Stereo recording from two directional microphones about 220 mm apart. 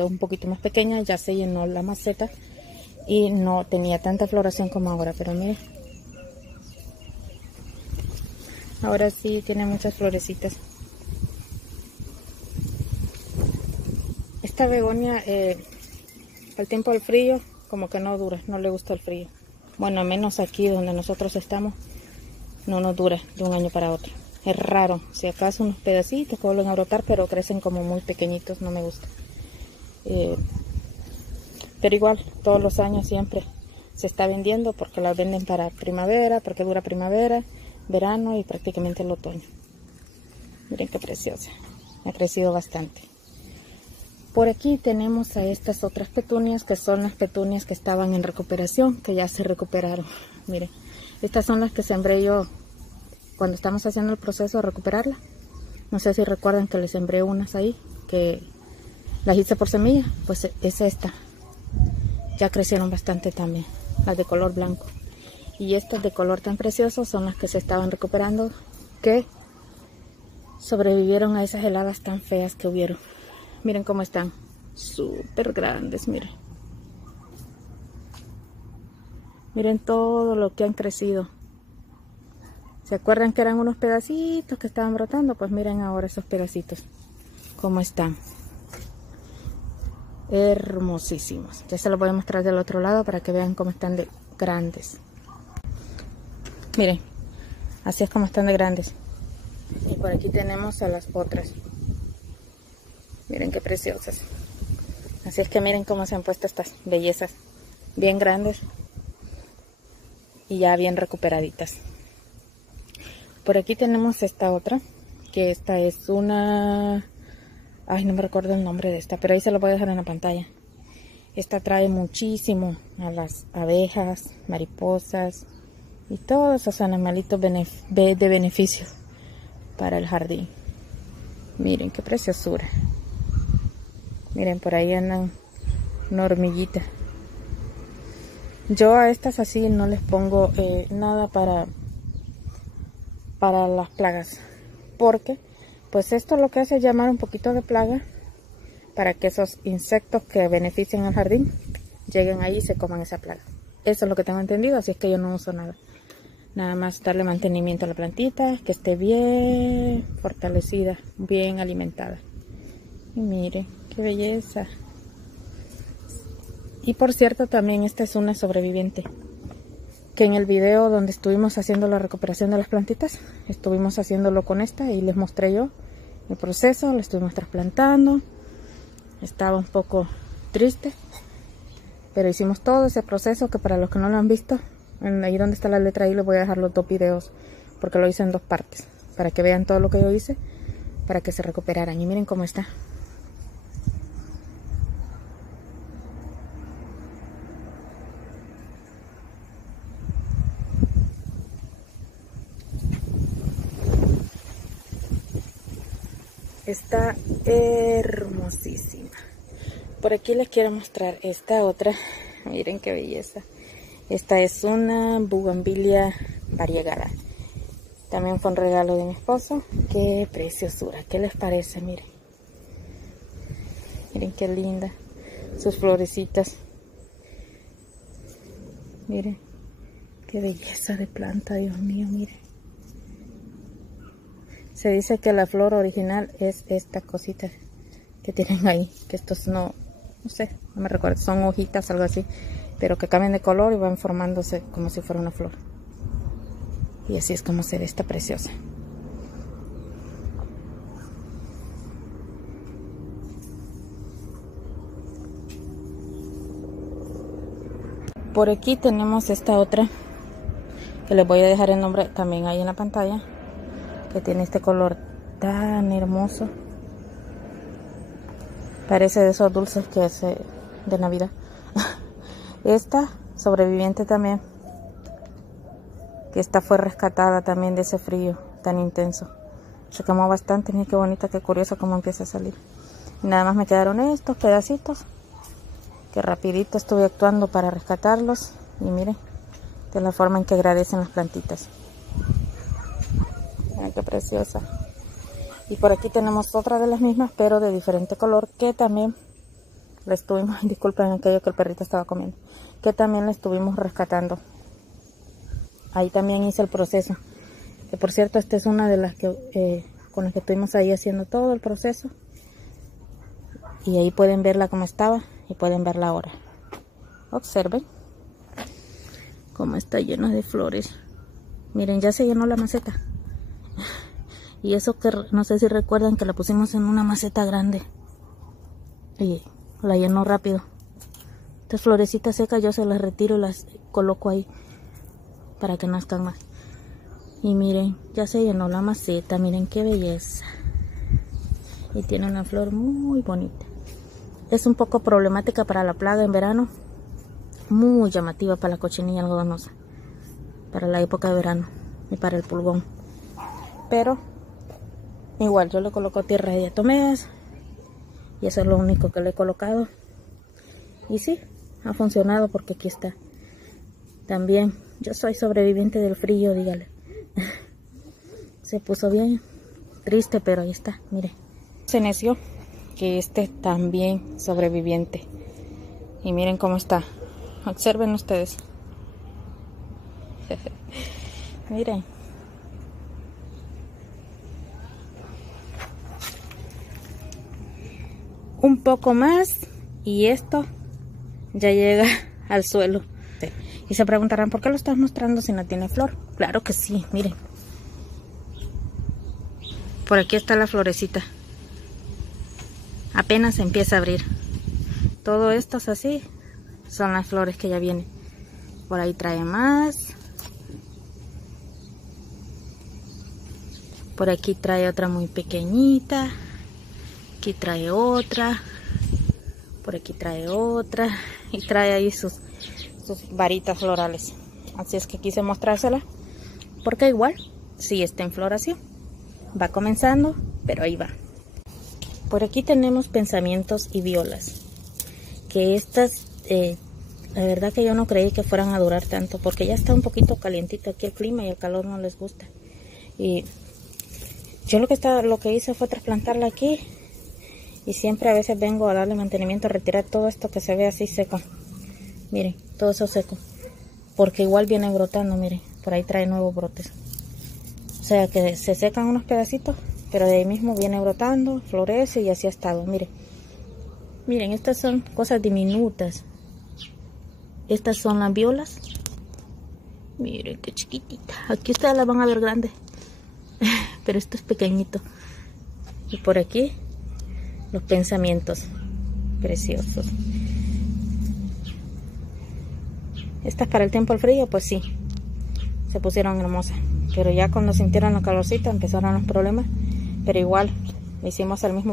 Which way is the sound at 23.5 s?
30° left (ahead or behind).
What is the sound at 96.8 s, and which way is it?
Speech, 20° left (ahead or behind).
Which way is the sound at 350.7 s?
15° left (ahead or behind).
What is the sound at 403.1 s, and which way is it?
A woman's voice, 5° left (ahead or behind).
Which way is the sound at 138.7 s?
15° left (ahead or behind).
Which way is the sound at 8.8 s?
20° left (ahead or behind).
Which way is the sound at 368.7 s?
15° left (ahead or behind).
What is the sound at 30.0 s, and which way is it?
Speech, 20° left (ahead or behind).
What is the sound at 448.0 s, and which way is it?
A woman's voice, 10° left (ahead or behind).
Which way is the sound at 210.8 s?
25° left (ahead or behind).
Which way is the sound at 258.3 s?
15° left (ahead or behind).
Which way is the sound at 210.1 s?
25° left (ahead or behind).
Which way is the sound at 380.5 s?
5° left (ahead or behind).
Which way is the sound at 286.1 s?
15° left (ahead or behind).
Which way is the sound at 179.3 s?
25° left (ahead or behind).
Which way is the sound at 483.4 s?
10° left (ahead or behind).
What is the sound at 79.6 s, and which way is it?
Speech, 20° left (ahead or behind).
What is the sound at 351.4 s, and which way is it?
A woman's voice, 15° left (ahead or behind).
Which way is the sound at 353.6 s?
15° left (ahead or behind).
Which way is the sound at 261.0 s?
20° left (ahead or behind).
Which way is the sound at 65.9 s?
20° left (ahead or behind).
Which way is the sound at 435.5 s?
10° left (ahead or behind).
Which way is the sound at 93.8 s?
20° left (ahead or behind).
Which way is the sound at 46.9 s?
25° left (ahead or behind).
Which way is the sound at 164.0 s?
15° left (ahead or behind).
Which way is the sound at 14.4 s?
35° left (ahead or behind).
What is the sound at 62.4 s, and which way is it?
Speech, 30° left (ahead or behind).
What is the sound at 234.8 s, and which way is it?
A woman's voice, 15° left (ahead or behind).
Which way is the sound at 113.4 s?
25° left (ahead or behind).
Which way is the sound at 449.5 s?
10° left (ahead or behind).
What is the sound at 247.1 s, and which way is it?
A woman's voice, 20° left (ahead or behind).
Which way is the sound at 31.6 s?
25° left (ahead or behind).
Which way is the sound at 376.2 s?
Centre (ahead or behind).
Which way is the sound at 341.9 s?
20° left (ahead or behind).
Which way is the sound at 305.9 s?
15° left (ahead or behind).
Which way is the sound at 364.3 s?
15° left (ahead or behind).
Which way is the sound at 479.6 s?
5° left (ahead or behind).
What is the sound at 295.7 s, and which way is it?
Speech, 15° left (ahead or behind).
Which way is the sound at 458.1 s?
Centre (ahead or behind).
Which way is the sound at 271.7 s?
15° left (ahead or behind).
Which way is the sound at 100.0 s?
15° left (ahead or behind).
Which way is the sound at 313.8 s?
15° left (ahead or behind).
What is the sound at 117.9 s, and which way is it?
A woman's voice, 25° left (ahead or behind).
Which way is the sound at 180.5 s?
20° left (ahead or behind).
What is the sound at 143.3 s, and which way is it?
A woman's voice, 20° left (ahead or behind).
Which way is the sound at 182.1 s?
15° left (ahead or behind).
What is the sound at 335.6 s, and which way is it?
A woman's voice, 15° left (ahead or behind).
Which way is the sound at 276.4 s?
15° left (ahead or behind).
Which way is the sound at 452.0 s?
Centre (ahead or behind).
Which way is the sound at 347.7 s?
15° left (ahead or behind).